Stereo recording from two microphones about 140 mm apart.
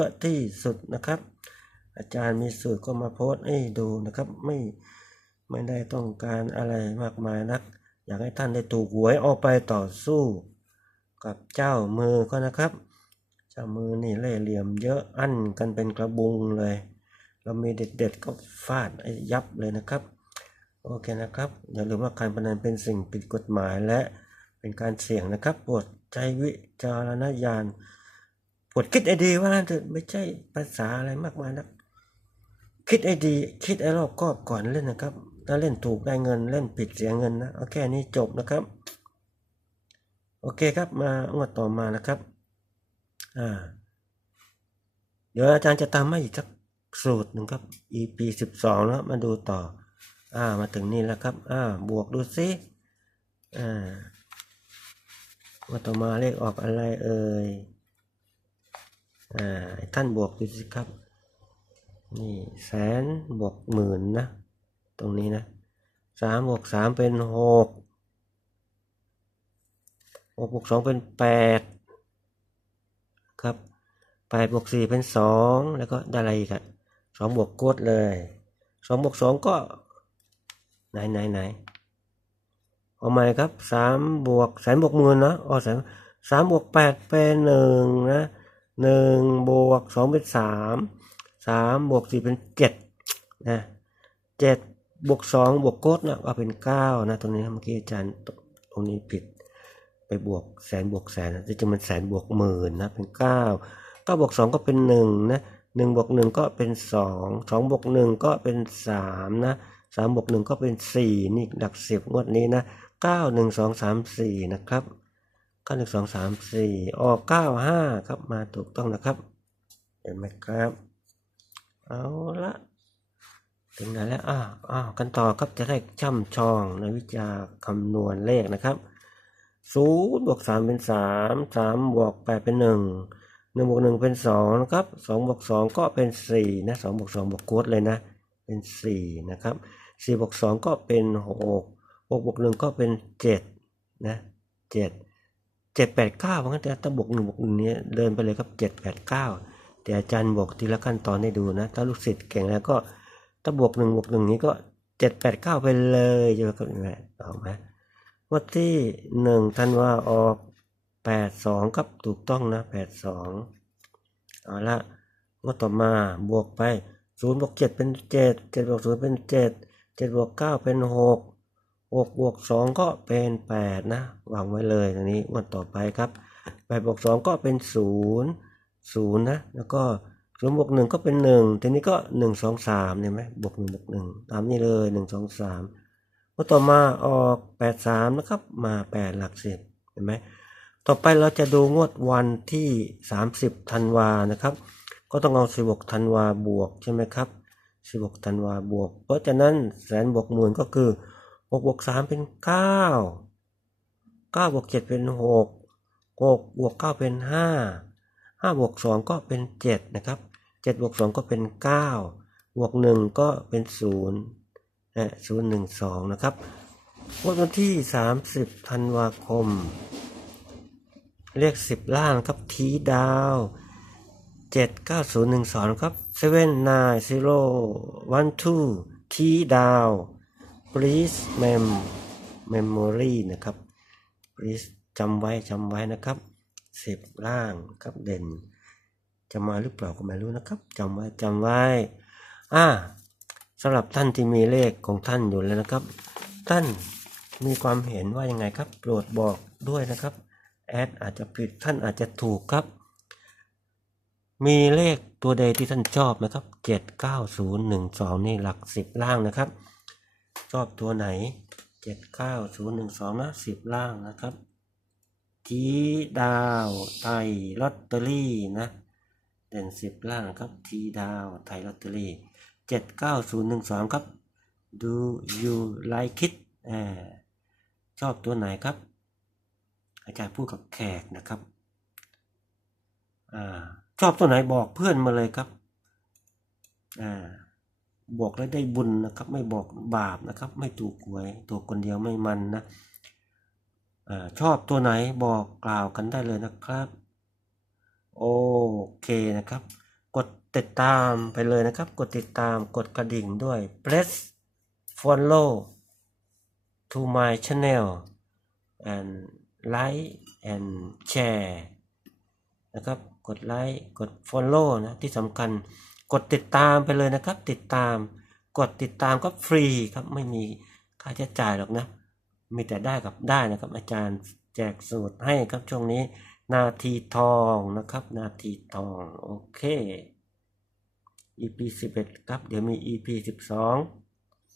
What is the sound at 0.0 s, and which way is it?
Speech, centre (ahead or behind).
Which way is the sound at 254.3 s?
5° right (ahead or behind).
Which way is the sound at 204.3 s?
15° left (ahead or behind).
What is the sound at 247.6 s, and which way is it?
Speech, 20° left (ahead or behind).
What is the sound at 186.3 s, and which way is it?
Speech, 15° left (ahead or behind).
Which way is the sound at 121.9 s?
15° right (ahead or behind).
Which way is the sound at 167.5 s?
15° left (ahead or behind).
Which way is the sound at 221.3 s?
5° left (ahead or behind).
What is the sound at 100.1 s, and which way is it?
Speech, 5° left (ahead or behind).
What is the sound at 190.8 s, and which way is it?
Speech, 5° left (ahead or behind).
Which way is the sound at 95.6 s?
5° left (ahead or behind).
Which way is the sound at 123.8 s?
Centre (ahead or behind).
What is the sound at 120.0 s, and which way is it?
Speech, 10° right (ahead or behind).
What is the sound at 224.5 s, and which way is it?
Speech, 5° right (ahead or behind).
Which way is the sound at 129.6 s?
20° left (ahead or behind).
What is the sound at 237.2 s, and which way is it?
Speech, 5° right (ahead or behind).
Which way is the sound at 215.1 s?
5° left (ahead or behind).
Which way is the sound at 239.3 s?
10° right (ahead or behind).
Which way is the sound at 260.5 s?
10° right (ahead or behind).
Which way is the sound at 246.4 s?
5° left (ahead or behind).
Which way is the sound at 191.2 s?
5° left (ahead or behind).